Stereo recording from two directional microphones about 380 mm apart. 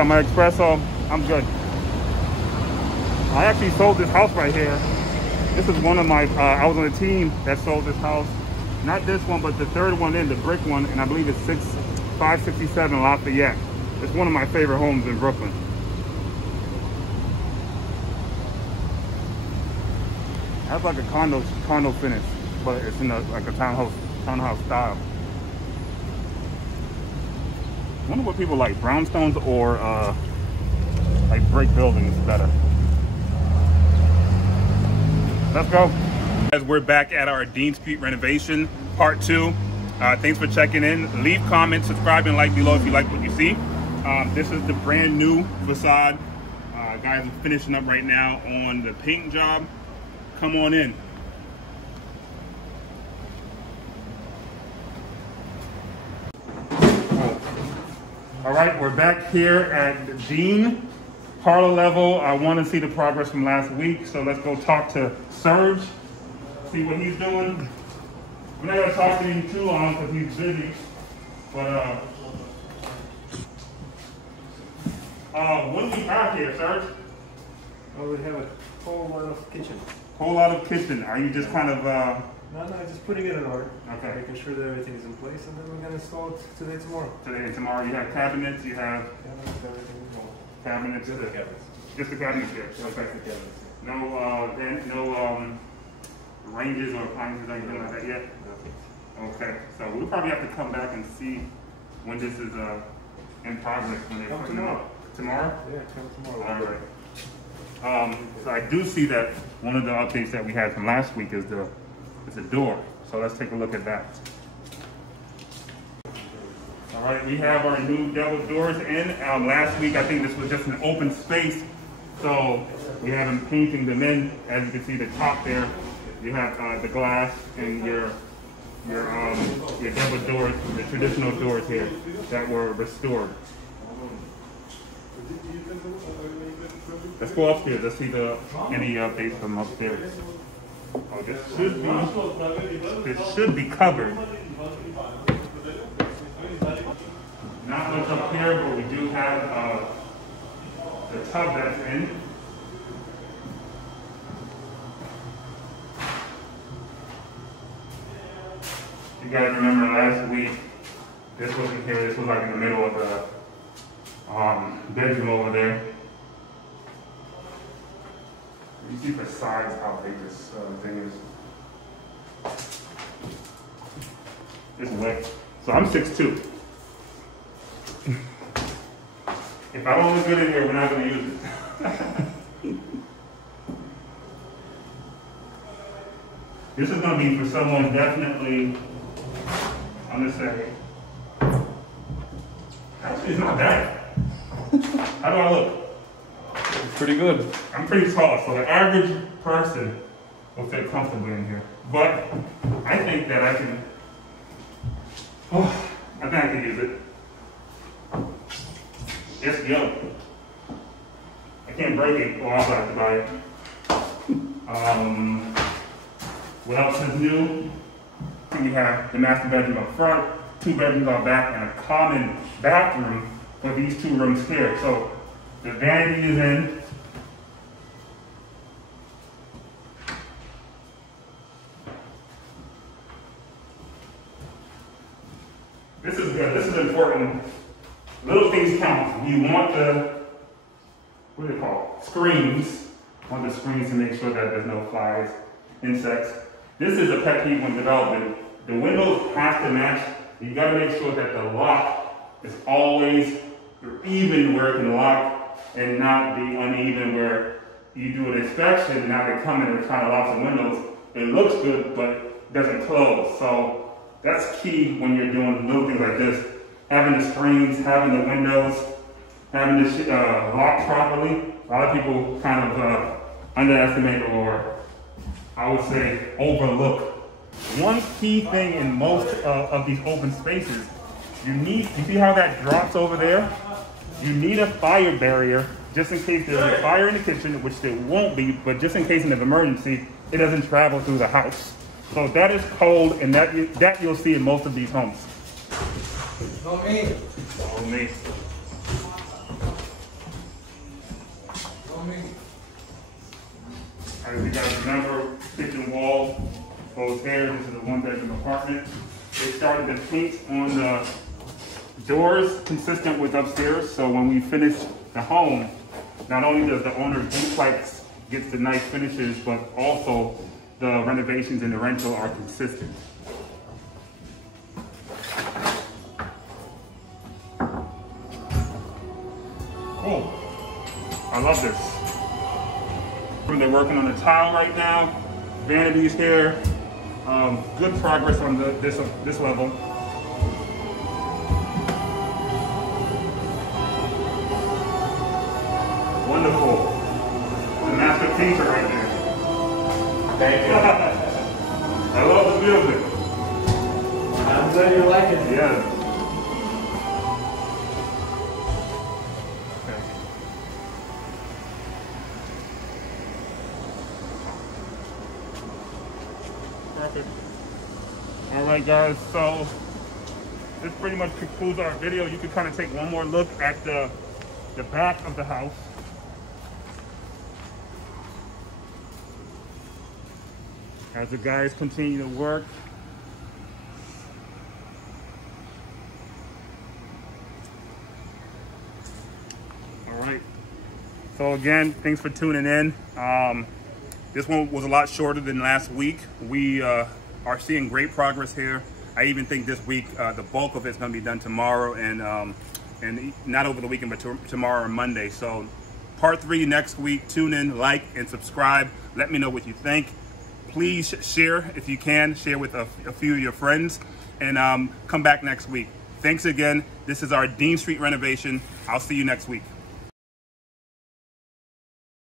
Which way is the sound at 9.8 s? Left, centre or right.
Centre.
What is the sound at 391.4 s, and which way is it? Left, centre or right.
A man's voice, centre.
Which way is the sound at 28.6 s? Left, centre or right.
Centre.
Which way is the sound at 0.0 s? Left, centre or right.
Centre.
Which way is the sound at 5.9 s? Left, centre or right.
Centre.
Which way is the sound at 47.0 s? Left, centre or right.
Left.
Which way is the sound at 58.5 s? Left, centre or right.
Centre.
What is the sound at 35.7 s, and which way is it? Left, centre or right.
Speech, centre.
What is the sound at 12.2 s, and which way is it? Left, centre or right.
Speech, centre.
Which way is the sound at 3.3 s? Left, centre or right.
Centre.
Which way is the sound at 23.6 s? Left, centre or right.
Centre.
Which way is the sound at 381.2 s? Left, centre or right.
Right.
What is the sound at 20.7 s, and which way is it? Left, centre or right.
Speech, centre.